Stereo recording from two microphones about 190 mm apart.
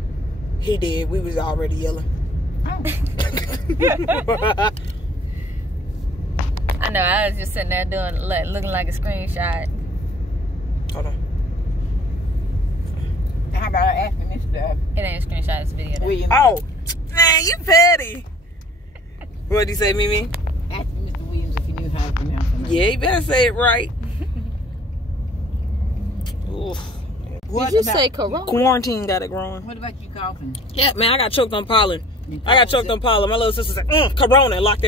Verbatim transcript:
He did. We was already yelling. Oh. I know. I was just sitting there doing, like, looking like a screenshot. Hold on. How about I asking this stuff? It ain't a screenshot. It's a video. Though. Oh, man, you petty. What did he say, Mimi? Asking Mister Williams if he knew how to pronounce it. Yeah, you better say it right. Oof. What Did you say corona? Quarantine got it growing. What about you coughing? Yeah, man, I got choked on pollen. I got choked on pollen. My little sister said, mm, corona, locked it.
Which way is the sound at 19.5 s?
20° left (ahead or behind).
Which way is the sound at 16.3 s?
15° left (ahead or behind).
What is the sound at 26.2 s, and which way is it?
Vehicle, 25° left (ahead or behind).